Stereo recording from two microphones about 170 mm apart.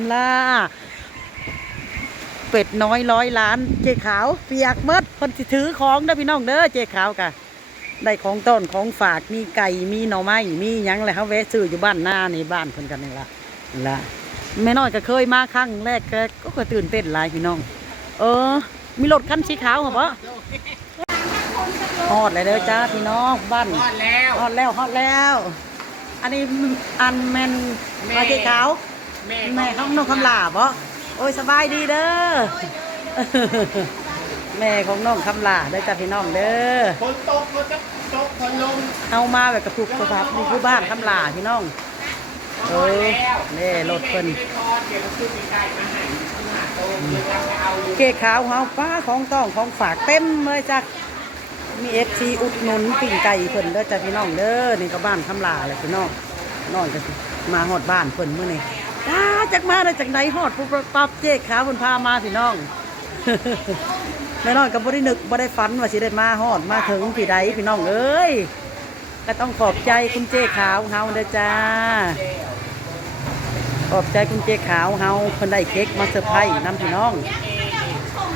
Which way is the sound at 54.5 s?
10° left (ahead or behind).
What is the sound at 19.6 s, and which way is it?
Speech, 5° left (ahead or behind).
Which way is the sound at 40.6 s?
10° left (ahead or behind).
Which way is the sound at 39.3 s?
10° left (ahead or behind).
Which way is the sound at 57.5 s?
15° left (ahead or behind).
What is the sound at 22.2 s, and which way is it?
Speech, 5° left (ahead or behind).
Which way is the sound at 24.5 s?
5° left (ahead or behind).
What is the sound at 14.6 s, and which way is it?
Speech, 5° left (ahead or behind).